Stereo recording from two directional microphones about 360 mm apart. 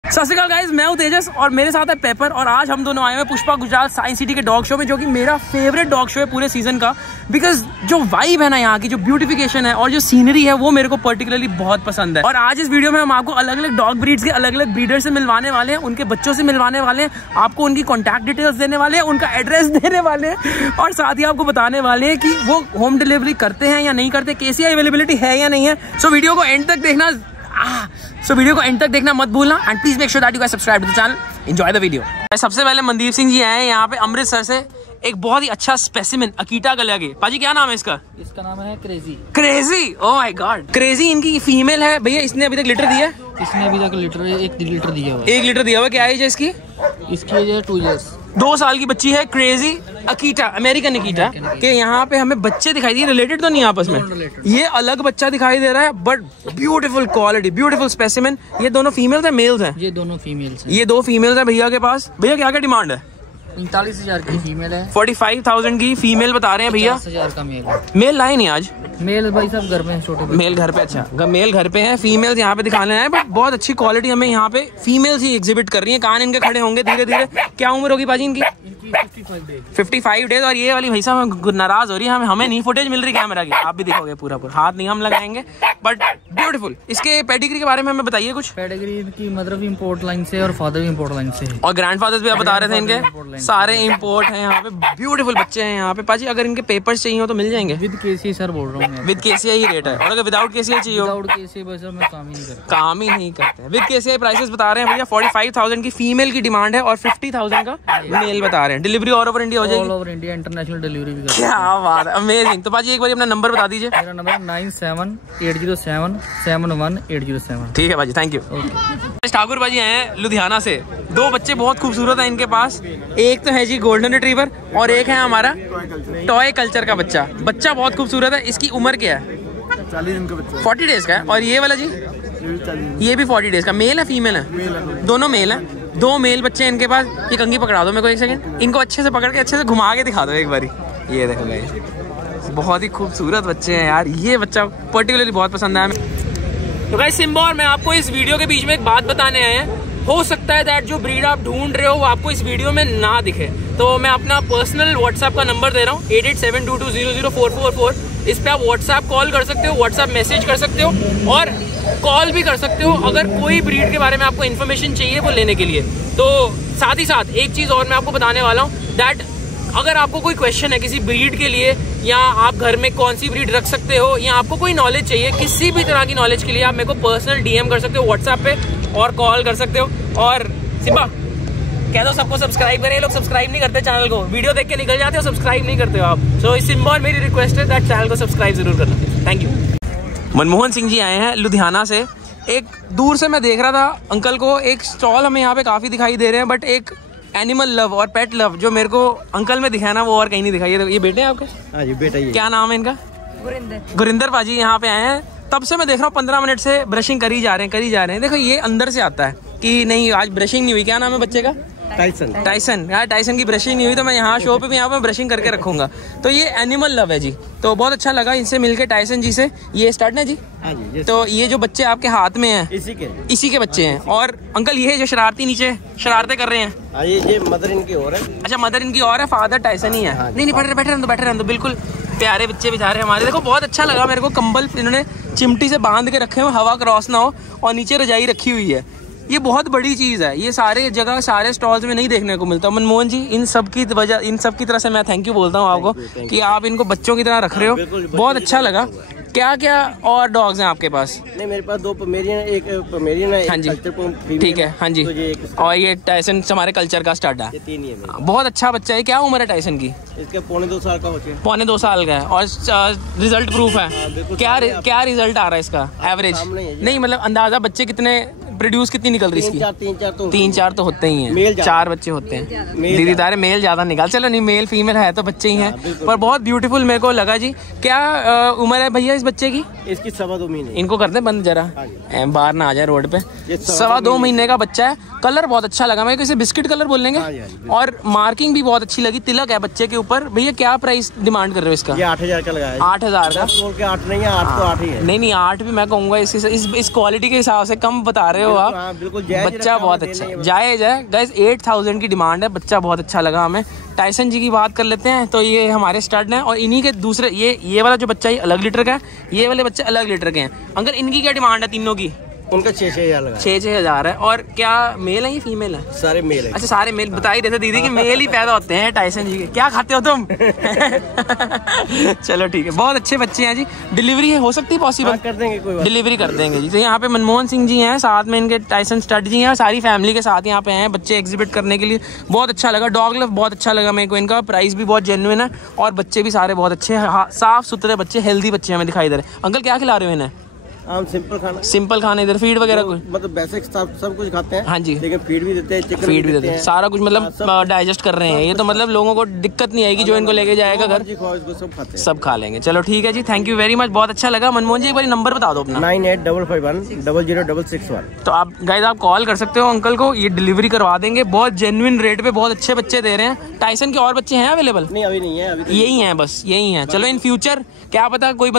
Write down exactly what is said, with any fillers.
सत श्री अकाल गाइस, मैं हूं तेजस और मेरे साथ है पेपर और आज हम दोनों आए हुए पुष्पा गुजरात साइंस सिटी के डॉग शो में, जो कि मेरा फेवरेट डॉग शो है पूरे सीजन का। बिकॉज जो वाइब है ना यहाँ की, जो ब्यूटिफिकेशन है और जो सीनरी है वो मेरे को पर्टिकुलरली बहुत पसंद है। और आज इस वीडियो में हम आपको अलग अलग डॉग ब्रीड्स के अलग अलग ब्रीडर से मिलवाने वाले हैं, उनके बच्चों से मिलवाने वाले हैं, आपको उनकी कॉन्टैक्ट डिटेल्स देने वाले हैं, उनका एड्रेस देने वाले हैं और साथ ही आपको बताने वाले हैं कि वो होम डिलीवरी करते हैं या नहीं करते, कैसी अवेलेबिलिटी है या नहीं है। सो वीडियो को एंड तक देखना सो so, वीडियो को एंड तक देखना मत भूलना and please make sure that you guys subscribe to the channel. Enjoy the video. सबसे पहले मनदीप सिंह जी आए हैं यहाँ पे अमृतसर से, एक बहुत ही अच्छा स्पेसिमेन अकीटा का लगे। पाजी क्या नाम है इसका? इसका नाम है crazy. Crazy, oh my God. Crazy इनकी फीमेल है भैया। इसने अभी तक लीटर दिया है? इसने अभी तक लीटर एक लीटर दिया हुआ है। एक लीटर दिया हुआ। क्या एज है इसकी? इसकी एज है टू इयर्स। दो साल की बच्ची है क्रेजी अकीटा, अमेरिकन अकीटा के। यहाँ पे हमें बच्चे दिखाई दिए, रिलेटेड तो नहीं आपस में, ये अलग बच्चा दिखाई दे रहा है but beautiful quality, beautiful specimen. ये दोनों फीमेल्स है मेल्स है? ये दोनों फीमेल्स है। ये दो फीमेल्स है भैया के पास। भैया क्या क्या डिमांड है? उनतालीस हजार की फीमेल है, फोर्टी फाइव थाउजेंड की फीमेल बता रहे हैं भैया। हजार का मेल है। मेल लाए नहीं आज? मेल भाई सब घर पे हैं, छोटे मेल घर पे। अच्छा, मेल घर पे हैं, फीमेल्स यहाँ पे दिखाने हैं बट बहुत अच्छी क्वालिटी हमें यहाँ पे फीमेल्स ही एग्जिबिट कर रही हैं। कान इनके खड़े होंगे धीरे धीरे। क्या उम्र होगी पाजी इनकी? Fifty five days. और ये वाली भाई साहब नाराज हो रही है, हमें हमें नहीं फुटेज मिल रही कैमरा की। आप भी देखोगे पूरा पूरा, हाथ नहीं हम लगाएंगे बट ब्यूटीफुल। इसके पेडिग्री के बारे में हमें बताइए कुछ। पेडिग्री की मदर भी इम्पोर्ट लाइन से और फादर भी इम्पोर्ट लाइन से और ग्रैंडफादर्स भी आप बता रहे थे इनके सारे इम्पोर्ट हैं। यहाँ पे ब्यूटीफुल बच्चे हैं यहाँ पे। पाजी अगर इनके पेपर्स चाहिए हो तो मिल जाएंगे? विद केसीआई सर बोल रहा हूँ, विद केसीआई ही रेट है। और अगर विदाउट केसीआई चाहिए हो? विदाउट केसीआई बस हम काम ही नहीं करते, काम ही नहीं करते। विद केसीआई प्राइसेस बता रहे हैं भैया। फोर्टी फाइव थाउजेंड की फीमेल की डिमांड है और फिफ्टी थाउजेंड का मेल बता रहे हैं। डिलीवरी ऑल ओवर इंडिया हो जाएगी? All over India, international delivery भी। क्या बात है, अमेजिंग। तो पाजी एक बार अपना नंबर बता दीजिए। मेरा number nine seven eight zero seven seven one eight zero seven. ठीक है भाजी, थैंक यू। ठाकुर भाजी हैं लुधियाना से। दो बच्चे बहुत खूबसूरत है इनके पास। एक तो है जी गोल्डन रिट्रीवर और एक है हमारा टॉय कल्चर का बच्चा। बच्चा बहुत खूबसूरत है। इसकी उम्र क्या है? चालीस दिन का बच्चा। फोर्टी डेज का है। और ये वाला जी? ये भी फोर्टी डेज का। मेल है फीमेल है? मेल है। दोनों मेल है। दो मेल बच्चे हैं इनके पास। ये कंघी पकड़ा दो मेरे को एक सेकंड। इनको अच्छे से पकड़ के अच्छे से घुमा के दिखा दो एक बारी। ये देखो गाइस, बहुत ही खूबसूरत बच्चे हैं यार। ये बच्चा पर्टिकुलरली बहुत पसंद आया। तो गाइस सिम्बा और मैं आपको इस वीडियो के बीच में एक बात बताने आए हैं। हो सकता है दैट जो ब्रीड आप ढूंढ रहे हो वो आपको इस वीडियो में ना दिखे, तो मैं अपना पर्सनल व्हाट्सएप का नंबर दे रहा हूँ, eight eight seven to to zero zero four four four. इस पे आप व्हाट्सएप कॉल कर सकते हो, व्हाट्सएप मैसेज कर सकते हो और कॉल भी कर सकते हो अगर कोई ब्रीड के बारे में आपको इन्फॉर्मेशन चाहिए वो लेने के लिए। तो साथ ही साथ एक चीज़ और मैं आपको बताने वाला हूँ, दैट अगर आपको कोई क्वेश्चन है किसी ब्रीड के लिए, या आप घर में कौन सी ब्रीड रख सकते हो, या आपको कोई नॉलेज चाहिए, किसी भी तरह की नॉलेज के लिए आप मेरे को पर्सनल डीएम कर सकते हो व्हाट्सएप पे और कॉल कर सकते हो। और सिम्बा कह दो सबको सब्सक्राइब करें। लोग सब्सक्राइब नहीं करते चैनल को, वीडियो देख के निकल जाते हो, सब्सक्राइब नहीं करते हो आप। सो so, सिम्बा और मेरी रिक्वेस्ट है दैट चैनल को सब्सक्राइब जरूर करना। Thank you. मनमोहन सिंह जी आए हैं लुधियाना से। एक दूर से मैं देख रहा था अंकल को, एक स्टॉल हमें यहाँ पे काफ़ी दिखाई दे रहे हैं बट एक एनिमल लव और पेट लव जो मेरे को अंकल में दिखाया ना वो और कहीं नहीं दिखाई। ये बेटे हैं आपके? हाँ जी बेटा। ये क्या नाम है इनका? गुरिंदर। गुरिंदर पाजी यहाँ पे आए हैं, तब से मैं देख रहा हूँ पंद्रह मिनट से ब्रशिंग करी जा रहे हैं करी जा रहे हैं। देखो ये अंदर से आता है कि नहीं आज ब्रशिंग नहीं हुई। क्या नाम है बच्चे का? टाइसन। टाइसन यार टाइसन की ब्रशिंग नहीं हुई तो मैं यहाँ शो पे भी यहाँ पे ब्रशिंग करके रखूंगा। तो ये एनिमल लव है जी, तो बहुत अच्छा लगा इनसे मिलके टाइसन जी से। ये स्टार्ट है जी? हाँ जी। तो ये जो बच्चे आपके हाथ में हैं इसी के इसी के बच्चे हैं। और अंकल ये जो शरारती नीचे शरारतें कर रहे हैं ये ये मदर इनकी और है। अच्छा मदर इनकी और है, फादर टाइसन ही है। नहीं नहीं बैठे बैठे रहने दो बैठे रहने दो, बिल्कुल प्यारे बच्चे बेचारे हमारे। देखो बहुत अच्छा लगा मेरे को, कंबल इन्होंने चिमटी से बांध के रखे हुए हवा क्रॉस ना हो, और नीचे रजाई रखी हुई है। ये बहुत बड़ी चीज़ है, ये सारे जगह सारे स्टॉल्स में नहीं देखने को मिलता। मनमोहन जी इन सब की वजह इन सब की तरह से मैं थैंक यू बोलता हूँ आपको कि आप इनको बच्चों की तरह रख रहे हो, बहुत अच्छा लगा। क्या क्या और डॉग्स हैं आपके पास? नहीं मेरे पास दो पोमेरियन, एक पोमेरियन है। हाँ जी ठीक है। हाँ जी तो ये और ये टाइसन हमारे कल्चर का स्टार्ट है। तीन ही है। बहुत अच्छा बच्चा है। क्या उम्र है टाइसन की? इसके पौने दो साल का हो चुका है। पौने दो साल का है और रिजल्ट प्रूफ है। क्या क्या रिजल्ट आ रहा है इसका एवरेज? नहीं मतलब अंदाजा बच्चे कितने प्रोड्यूस कितनी निकल रही इसकी? तीन चार तो तीन चार तो होते ही हैं, चार बच्चे होते हैं दीदी तारे। मेल ज्यादा निकाल, चलो नहीं मेल फीमेल है तो बच्चे ही हैं, पर बहुत ब्यूटीफुल मेरे को लगा जी। क्या उम्र है भैया इस बच्चे की? इसकी सवा दो महीने। इनको करते बंद जरा बाहर ना आ जाए रोड पे। सवा दो महीने का बच्चा है। कलर बहुत अच्छा लगा मेरे को, इसे बिस्किट कलर बोल लेंगे। और मार्किंग भी बहुत अच्छी लगी, तिलक है बच्चे के ऊपर। भैया क्या प्राइस डिमांड कर रहे हो इसका? आठ हजार का लगाया। आठ हजार का? आठ नहीं है, आठ तो आठ ही है। नहीं नहीं आठ भी मैं कहूँगा इस क्वालिटी के हिसाब से कम बता रहे हो आप। बिल्कुल बच्चा बहुत अच्छा जायज है गाइस। एट थाउजेंड की डिमांड है, बच्चा बहुत अच्छा लगा हमें। टाइसन जी की बात कर लेते हैं तो ये हमारे स्टार्ट हैं, और इन्हीं के दूसरे ये ये वाला जो बच्चा ये अलग लीटर का है, ये वाले बच्चे अलग लीटर के हैं। अंकल इनकी क्या डिमांड है तीनों की? उनका छः छः हजार लगा। छः छः हजार है। और क्या मेल है ये फीमेल है? सारे मेल है। अच्छा सारे मेल। बता ही देते दीदी कि मेल ही पैदा होते हैं टाइसन जी के। क्या खाते हो तुम? चलो ठीक है, बहुत अच्छे बच्चे हैं जी। डिलीवरी है हो सकती है पॉसिबल? कर देंगे, कोई डिलीवरी कर देंगे जी। तो यहाँ पे मनमोहन सिंह जी हैं, साथ में इनके टाइसन स्टड जी हैं, और सारी फैमिली के साथ यहाँ पे हैं बच्चे एग्जिबिट करने के लिए। बहुत अच्छा लगा, डॉग लव बहुत अच्छा लगा मेरे को। इनका प्राइस भी बहुत जेन्युइन है और बच्चे भी सारे बहुत अच्छे हैं, साफ सुथरे बच्चे, हेल्दी बच्चे हमें दिखाई दे रहे। अंकल क्या खिला रहे हो इन्हें? हम सिंपल खाना सिंपल खाना इधर फीड वगैरह तो, मतलब बेसिक सब सब कुछ खाते हैं। हाँ जी लेकिन फीड भी देते हैं, चिकन फीड भी देते हैं, सारा कुछ मतलब डाइजेस्ट कर रहे हैं ये तो मतलब लोगों को दिक्कत नहीं आएगी जो इनको लेके जाएगा घर, सब खाते सब खा लेंगे। चलो ठीक है जी, थैंक यू वेरी मच, बहुत अच्छा लगा। मनमोहन जी एक बार नंबर बता दो अपना। Nine eight double five one double zero double six one. तो आप गाइस आप कॉल कर सकते हो अंकल को, ये डिलीवरी करवा देंगे बहुत जेन्युइन रेट पे, बहुत अच्छे बच्चे दे रहे हैं। टाइसन के और बच्चे हैं अवेलेबल? नहीं अभी नहीं है, अभी यही है बस यही है। चलो इन फ्यूचर क्या पता कोई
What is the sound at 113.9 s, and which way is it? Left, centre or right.
Speech, left.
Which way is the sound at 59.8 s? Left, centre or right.
Centre.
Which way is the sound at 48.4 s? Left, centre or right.
Centre.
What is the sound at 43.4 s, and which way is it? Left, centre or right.
Speech, centre.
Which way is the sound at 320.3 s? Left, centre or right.
Left.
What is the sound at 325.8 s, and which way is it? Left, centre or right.
Speech, centre.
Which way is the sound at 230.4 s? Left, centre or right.
Centre.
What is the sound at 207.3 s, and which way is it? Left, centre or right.
Speech, centre.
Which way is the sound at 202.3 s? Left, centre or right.
Centre.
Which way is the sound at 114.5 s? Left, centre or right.
Centre.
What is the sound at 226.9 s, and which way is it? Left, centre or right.
Speech, centre.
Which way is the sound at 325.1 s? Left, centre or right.
Centre.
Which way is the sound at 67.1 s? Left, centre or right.
Centre.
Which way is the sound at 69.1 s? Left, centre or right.
Centre.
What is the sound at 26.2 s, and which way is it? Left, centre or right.
Speech, centre.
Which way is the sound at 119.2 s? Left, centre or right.
Centre.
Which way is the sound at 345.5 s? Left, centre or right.
Centre.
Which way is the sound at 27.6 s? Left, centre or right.
Centre.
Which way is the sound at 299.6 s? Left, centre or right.
Centre.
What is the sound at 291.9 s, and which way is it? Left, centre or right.
Speech, centre.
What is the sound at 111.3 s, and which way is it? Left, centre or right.
A man's voice, centre.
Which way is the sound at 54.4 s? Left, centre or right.
Centre.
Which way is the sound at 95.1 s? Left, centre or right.
Centre.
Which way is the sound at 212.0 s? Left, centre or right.
Left.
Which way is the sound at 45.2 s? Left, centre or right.
Centre.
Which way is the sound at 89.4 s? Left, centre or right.
Centre.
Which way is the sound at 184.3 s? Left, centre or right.
Centre.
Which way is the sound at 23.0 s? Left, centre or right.
Centre.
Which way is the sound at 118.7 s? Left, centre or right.
Centre.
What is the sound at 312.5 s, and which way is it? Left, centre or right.
Speech, left.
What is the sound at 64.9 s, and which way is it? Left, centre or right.
A man's voice, centre.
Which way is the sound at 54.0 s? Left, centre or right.
Right.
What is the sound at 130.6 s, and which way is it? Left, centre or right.
A man's voice, centre.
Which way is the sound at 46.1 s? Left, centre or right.
Centre.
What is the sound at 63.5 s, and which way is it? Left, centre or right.
Speech, centre.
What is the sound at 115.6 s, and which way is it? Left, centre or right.
A man's voice, centre.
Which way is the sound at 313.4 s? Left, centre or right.
Centre.